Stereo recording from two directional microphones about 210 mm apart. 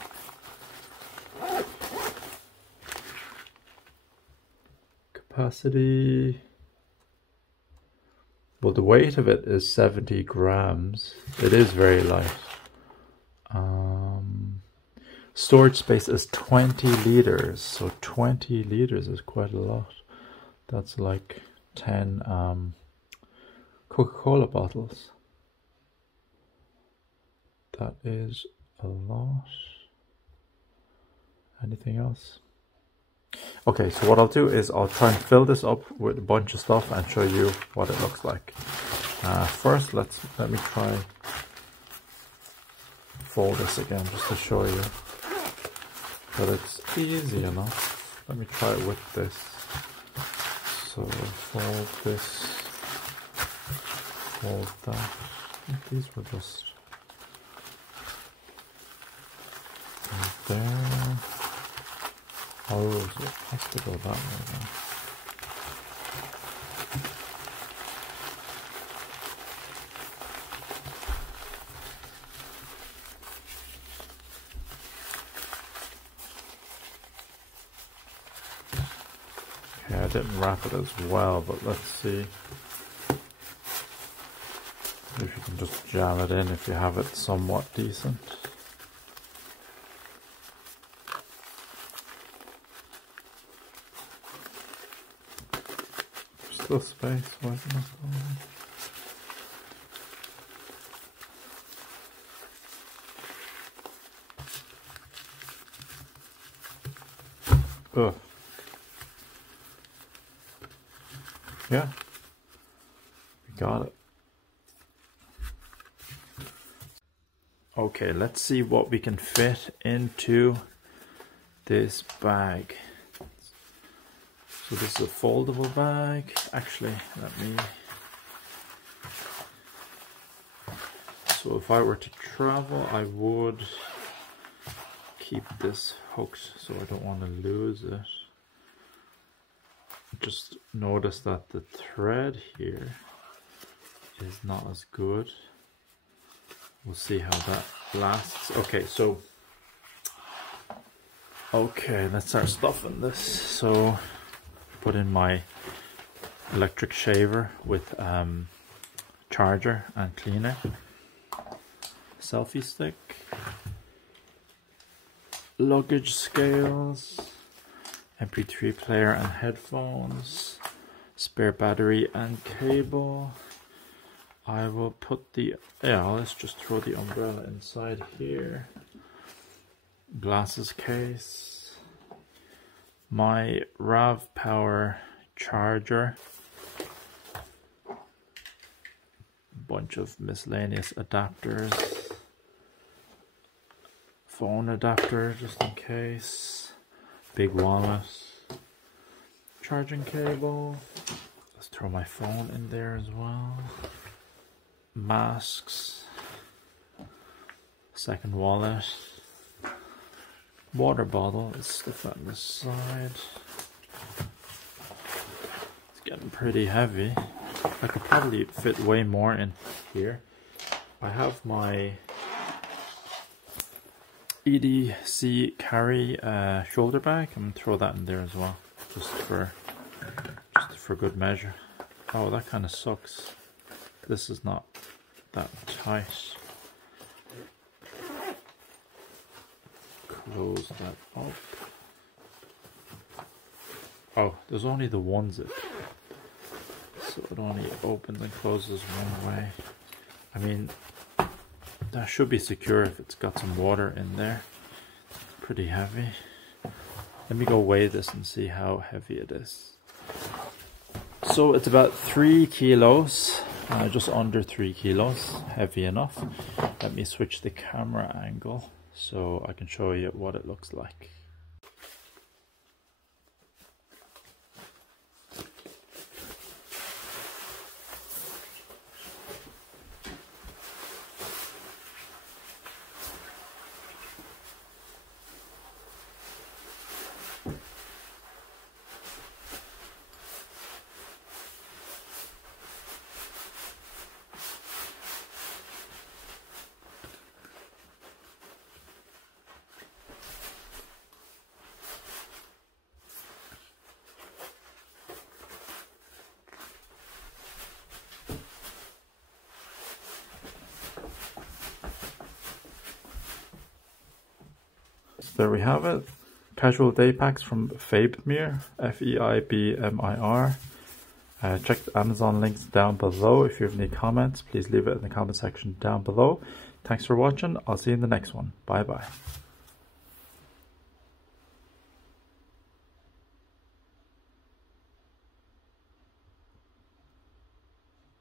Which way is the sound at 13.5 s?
45° left (ahead or behind).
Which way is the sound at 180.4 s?
60° left (ahead or behind).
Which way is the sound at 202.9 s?
60° left (ahead or behind).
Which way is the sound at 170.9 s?
45° left (ahead or behind).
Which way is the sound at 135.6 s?
65° left (ahead or behind).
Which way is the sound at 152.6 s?
40° left (ahead or behind).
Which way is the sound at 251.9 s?
55° left (ahead or behind).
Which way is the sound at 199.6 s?
60° left (ahead or behind).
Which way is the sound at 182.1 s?
35° left (ahead or behind).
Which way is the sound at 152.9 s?
50° left (ahead or behind).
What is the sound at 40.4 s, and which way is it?
Speech, 20° left (ahead or behind).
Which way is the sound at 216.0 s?
55° left (ahead or behind).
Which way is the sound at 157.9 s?
50° left (ahead or behind).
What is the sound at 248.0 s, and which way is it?
Speech, 60° left (ahead or behind).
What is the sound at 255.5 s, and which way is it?
Speech, 60° left (ahead or behind).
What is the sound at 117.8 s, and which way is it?
Speech, 50° left (ahead or behind).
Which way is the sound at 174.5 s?
60° left (ahead or behind).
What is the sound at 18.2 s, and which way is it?
Speech, 20° left (ahead or behind).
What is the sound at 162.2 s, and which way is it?
Speech, 45° left (ahead or behind).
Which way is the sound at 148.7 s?
65° left (ahead or behind).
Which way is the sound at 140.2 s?
65° left (ahead or behind).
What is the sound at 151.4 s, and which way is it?
Speech, 55° left (ahead or behind).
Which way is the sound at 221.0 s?
60° left (ahead or behind).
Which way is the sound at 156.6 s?
60° left (ahead or behind).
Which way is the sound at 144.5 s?
60° left (ahead or behind).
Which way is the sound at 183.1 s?
60° left (ahead or behind).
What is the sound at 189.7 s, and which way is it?
Speech, 55° left (ahead or behind).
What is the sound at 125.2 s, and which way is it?
Speech, 55° left (ahead or behind).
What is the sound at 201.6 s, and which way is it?
Speech, 50° left (ahead or behind).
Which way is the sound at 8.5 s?
50° left (ahead or behind).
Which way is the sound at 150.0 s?
60° left (ahead or behind).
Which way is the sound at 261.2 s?
35° left (ahead or behind).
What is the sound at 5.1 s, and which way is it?
Speech, 55° left (ahead or behind).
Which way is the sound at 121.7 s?
55° left (ahead or behind).